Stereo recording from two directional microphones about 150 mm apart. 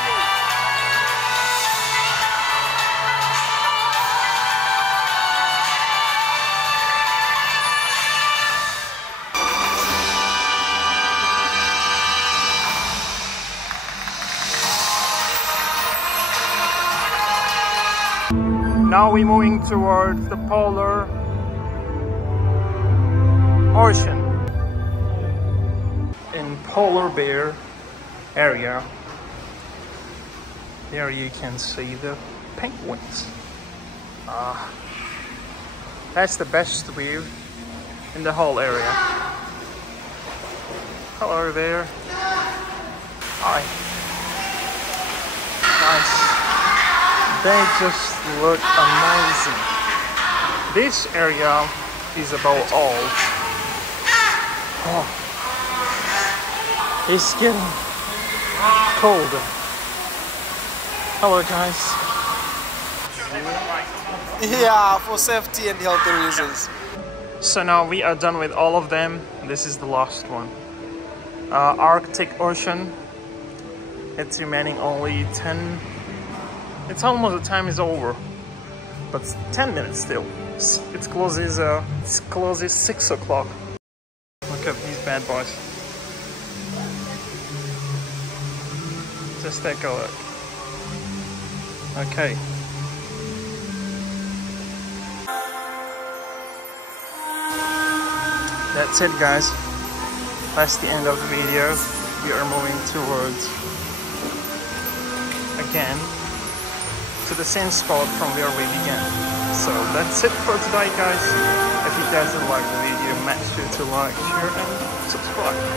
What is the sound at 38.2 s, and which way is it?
Speech, 15° right (ahead or behind).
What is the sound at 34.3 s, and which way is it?
Speech, 15° right (ahead or behind).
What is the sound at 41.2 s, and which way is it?
Speech, 15° right (ahead or behind).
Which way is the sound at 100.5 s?
20° right (ahead or behind).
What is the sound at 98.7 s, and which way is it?
Speech, 25° right (ahead or behind).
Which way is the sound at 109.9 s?
15° right (ahead or behind).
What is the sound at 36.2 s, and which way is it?
Speech, 15° right (ahead or behind).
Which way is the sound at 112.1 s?
15° right (ahead or behind).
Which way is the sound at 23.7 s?
15° right (ahead or behind).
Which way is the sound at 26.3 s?
20° right (ahead or behind).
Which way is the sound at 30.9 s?
20° right (ahead or behind).